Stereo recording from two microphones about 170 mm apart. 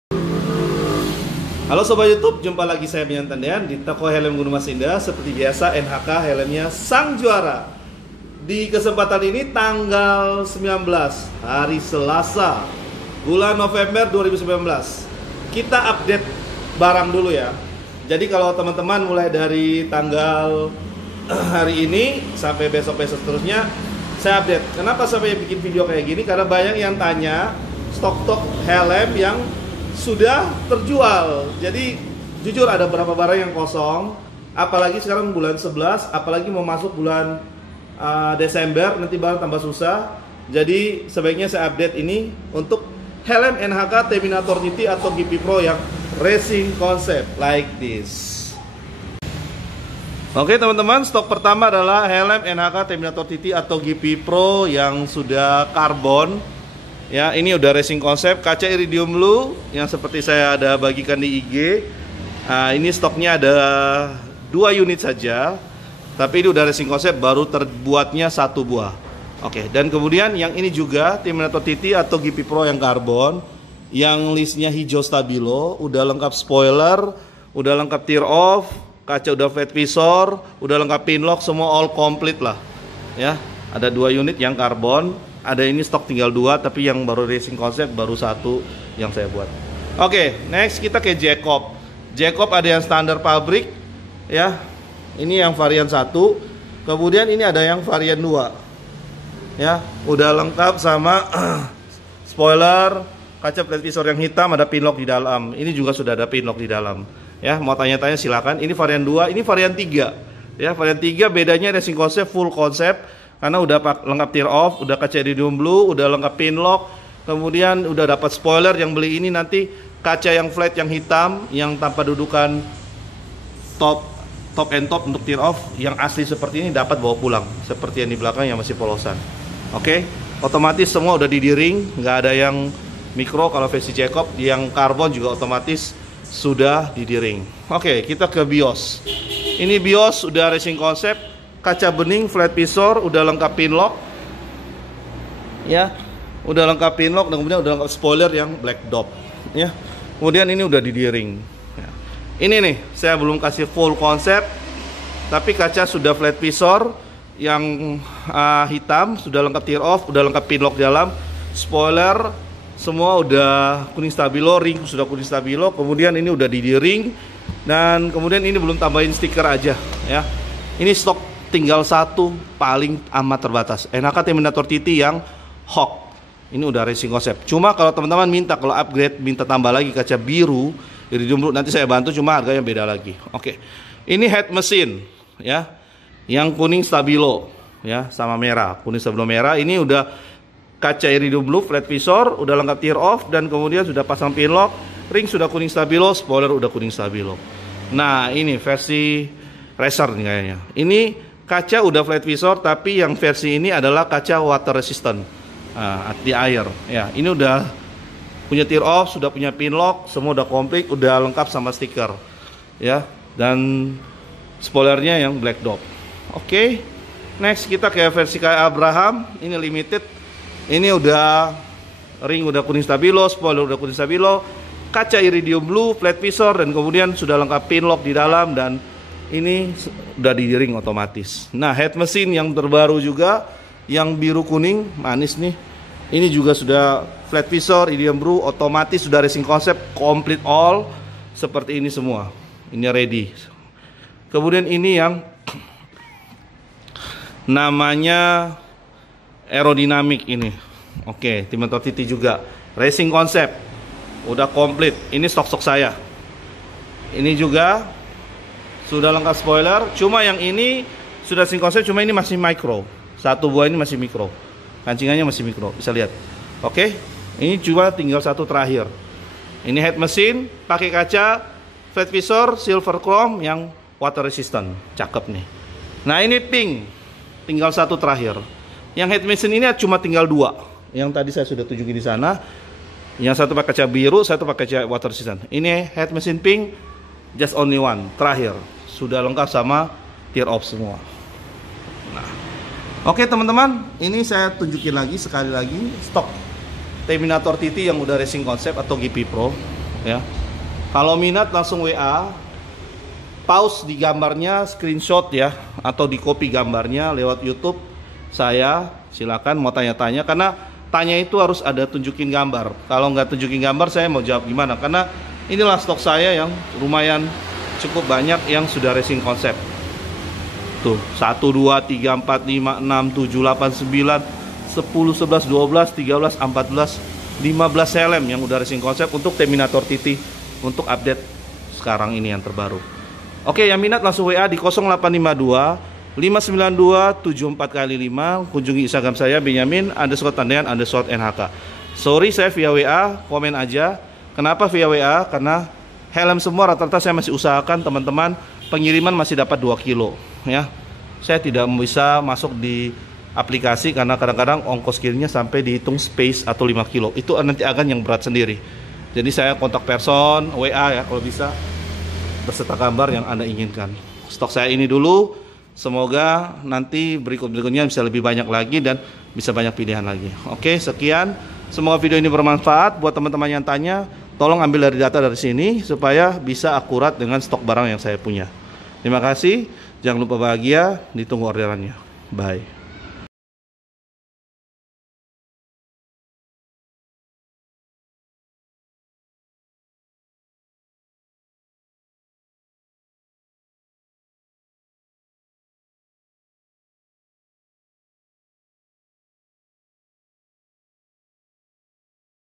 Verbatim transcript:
Halo Sobat YouTube, jumpa lagi saya Benyamin Tandean di toko helm Gunung Mas Indah. Seperti biasa N H K helmnya sang juara. Di kesempatan ini tanggal sembilan belas, hari Selasa, bulan November dua ribu sembilan belas. Kita update barang dulu ya. Jadi kalau teman-teman mulai dari tanggal hari ini sampai besok-besok seterusnya, saya update. Kenapa saya bikin video kayak gini? Karena banyak yang tanya stok-stok helm yang sudah terjual. Jadi jujur ada beberapa barang yang kosong. Apalagi sekarang bulan sebelas, apalagi mau masuk bulan uh, Desember, nanti barang tambah susah. Jadi sebaiknya saya update ini untuk helm N H K Terminator G T atau G P Pro yang racing concept like this. Oke teman-teman, stok pertama adalah helm N H K Terminator G T atau G P Pro yang sudah karbon. Ya, ini udah racing concept, kaca iridium blue yang seperti saya ada bagikan di I G. Nah, ini stoknya ada dua unit saja, tapi ini udah racing concept, baru terbuatnya satu buah. Oke, dan kemudian yang ini juga Terminator T T atau G P Pro yang karbon, yang listnya hijau stabilo, udah lengkap spoiler, udah lengkap tear off, kaca udah flat visor, udah lengkap pin lock, semua all complete lah. Ya, ada dua unit yang karbon. Ada ini stok tinggal dua, tapi yang baru racing concept baru satu yang saya buat. Oke, next kita ke Jacob. Jacob ada yang standar pabrik, ya. Ini yang varian satu. Kemudian ini ada yang varian dua, ya. Udah lengkap sama spoiler, kaca flat visor yang hitam, ada pin lock di dalam. Ini juga sudah ada pin lock di dalam. Ya, mau tanya-tanya silakan. Ini varian dua, ini varian tiga. Ya, varian tiga bedanya racing concept full concept. Karena udah lengkap tear off, udah kaca iridium blue, udah lengkap pin lock, kemudian udah dapat spoiler. Yang beli ini nanti kaca yang flat yang hitam, yang tanpa dudukan top top and top untuk tear off, yang asli seperti ini dapat bawa pulang. Seperti yang di belakang yang masih polosan. Oke, otomatis semua udah didiring, nggak ada yang mikro. Kalau versi Jacob, yang karbon juga otomatis sudah didiring. Oke, kita ke BIOS. Ini BIOS udah racing concept. Kaca bening, flat visor, udah lengkap pin lock, ya, udah lengkap pin lock, dan kemudian udah lengkap spoiler yang black dot, ya. Kemudian ini udah didiring. Ya. Ini nih, saya belum kasih full konsep, tapi kaca sudah flat visor yang uh, hitam, sudah lengkap tear off, udah lengkap pin lock dalam, spoiler semua udah kuning stabilo, ring sudah kuning stabilo, kemudian ini udah didiring, dan kemudian ini belum tambahin stiker aja, ya. Ini stok tinggal satu, paling amat terbatas, N H K Terminator T T yang Hawk. Ini udah racing concept. Cuma kalau teman-teman minta, kalau upgrade minta tambah lagi kaca biru, iridium blue, nanti saya bantu, cuma harganya beda lagi. Oke, ini head mesin, ya, yang kuning stabilo, ya, sama merah, kuning stabilo merah. Ini udah kaca iridium blue, flat visor, udah lengkap tear off, dan kemudian sudah pasang pin lock, ring sudah kuning stabilo, spoiler udah kuning stabilo. Nah, ini versi racer nih kayaknya. Ini kaca udah flat visor, tapi yang versi ini adalah kaca water resistant, uh, anti air. Ya, ini udah punya tear off, sudah punya pin lock, semua udah komplit, udah lengkap sama stiker. ya, dan spoilernya yang black dog. Oke, okay. Next kita ke versi kayak Abraham, ini limited. Ini udah ring udah kuning stabilo, spoiler udah kuning stabilo, kaca iridium blue, flat visor, dan kemudian sudah lengkap pin lock di dalam, dan ini udah di ring otomatis. Nah, head mesin yang terbaru juga, yang biru kuning manis nih. Ini juga sudah flat visor, iridium blue, otomatis, sudah racing concept, complete all seperti ini semua. Ini ready. Kemudian ini yang namanya aerodinamik ini. Oke, Team MotoGP juga racing concept, udah komplit. Ini stok-stok saya. Ini juga sudah lengkap spoiler. Cuma yang ini sudah racing concept, cuma ini masih micro. Satu buah ini masih mikro. Kancingannya masih mikro, bisa lihat. Oke, ini cuma tinggal satu terakhir. Ini head mesin, pakai kaca flat visor silver chrome yang water resistant, cakep nih. Nah, ini pink, tinggal satu terakhir. Yang head mesin ini cuma tinggal dua. Yang tadi saya sudah tunjukin di sana. Yang satu pakai kaca biru, satu pakai kaca water resistant. Ini head mesin pink, just only one, terakhir. Sudah lengkap sama tear off semua. Nah, oke teman-teman, ini saya tunjukin lagi sekali lagi stok Terminator T T yang udah racing concept atau G P Pro, ya. Kalau minat langsung W A, pause di gambarnya, screenshot ya, atau di copy gambarnya lewat YouTube saya. Silakan mau tanya-tanya, karena tanya itu harus ada tunjukin gambar. Kalau nggak tunjukin gambar, saya mau jawab gimana? Karena inilah stok saya yang lumayan cukup banyak yang sudah racing concept. Tuh, satu, dua, tiga, empat, lima, enam, tujuh, delapan, sembilan, sepuluh, sebelas, dua belas, tiga belas, empat belas, lima belas helm yang udah racing concept untuk Terminator T T untuk update sekarang ini yang terbaru. Oke, yang minat langsung W A di nol delapan lima dua lima sembilan dua tujuh empat kali lima. Kunjungi Instagram saya Benyamin underscore Tandean underscore N H K. Sorry saya via W A, komen aja. Kenapa via W A? Karena helm semua rata-rata saya masih usahakan teman-teman, pengiriman masih dapat dua kilo ya. Saya tidak bisa masuk di aplikasi karena kadang-kadang ongkos kirimnya sampai dihitung space atau lima kilo. Itu nanti akan yang berat sendiri. Jadi saya kontak person, W A ya kalau bisa, berserta gambar yang Anda inginkan. Stok saya ini dulu. Semoga nanti berikut-berikutnya bisa lebih banyak lagi dan bisa banyak pilihan lagi. Oke, sekian. Semoga video ini bermanfaat buat teman-teman yang tanya. Tolong ambil dari data dari sini supaya bisa akurat dengan stok barang yang saya punya. Terima kasih. Jangan lupa bahagia. Ditunggu orderannya. Bye.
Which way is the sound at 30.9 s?
Centre (ahead or behind).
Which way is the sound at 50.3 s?
10° right (ahead or behind).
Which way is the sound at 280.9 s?
20° right (ahead or behind).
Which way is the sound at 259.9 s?
5° left (ahead or behind).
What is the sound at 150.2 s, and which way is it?
Speech, 10° left (ahead or behind).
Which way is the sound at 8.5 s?
5° right (ahead or behind).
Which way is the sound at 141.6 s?
20° left (ahead or behind).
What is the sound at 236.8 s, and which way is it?
A man's voice, 25° left (ahead or behind).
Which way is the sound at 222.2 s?
10° left (ahead or behind).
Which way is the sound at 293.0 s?
15° left (ahead or behind).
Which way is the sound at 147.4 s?
30° left (ahead or behind).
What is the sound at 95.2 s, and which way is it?
A man's voice, 30° left (ahead or behind).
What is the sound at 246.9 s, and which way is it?
A man's voice, 5° left (ahead or behind).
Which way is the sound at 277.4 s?
5° right (ahead or behind).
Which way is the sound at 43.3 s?
5° left (ahead or behind).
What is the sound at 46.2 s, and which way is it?
A man's voice, 5° left (ahead or behind).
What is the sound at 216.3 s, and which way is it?
A man's voice, 5° right (ahead or behind).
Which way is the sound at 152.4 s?
5° left (ahead or behind).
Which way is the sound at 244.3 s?
10° left (ahead or behind).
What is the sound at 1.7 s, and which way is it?
A man's voice, centre (ahead or behind).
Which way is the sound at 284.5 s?
5° left (ahead or behind).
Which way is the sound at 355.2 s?
15° left (ahead or behind).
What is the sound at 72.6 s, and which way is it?
A man's voice, 30° left (ahead or behind).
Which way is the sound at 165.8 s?
10° left (ahead or behind).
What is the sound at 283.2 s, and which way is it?
A man's voice, 10° left (ahead or behind).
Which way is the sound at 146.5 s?
Centre (ahead or behind).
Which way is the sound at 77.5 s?
10° left (ahead or behind).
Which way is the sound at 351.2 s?
10° left (ahead or behind).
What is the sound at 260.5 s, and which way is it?
A man's voice, 5° left (ahead or behind).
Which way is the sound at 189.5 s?
5° left (ahead or behind).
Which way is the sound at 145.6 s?
15° right (ahead or behind).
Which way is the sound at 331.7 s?
5° left (ahead or behind).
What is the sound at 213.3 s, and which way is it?
A man's voice, 10° left (ahead or behind).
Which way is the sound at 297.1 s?
Centre (ahead or behind).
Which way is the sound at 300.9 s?
15° right (ahead or behind).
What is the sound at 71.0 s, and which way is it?
A man's voice, 5° left (ahead or behind).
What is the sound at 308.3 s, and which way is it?
A man's voice, 15° right (ahead or behind).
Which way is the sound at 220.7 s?
15° left (ahead or behind).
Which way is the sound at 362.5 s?
15° right (ahead or behind).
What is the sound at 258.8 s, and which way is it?
A man's voice, 15° right (ahead or behind).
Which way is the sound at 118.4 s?
5° left (ahead or behind).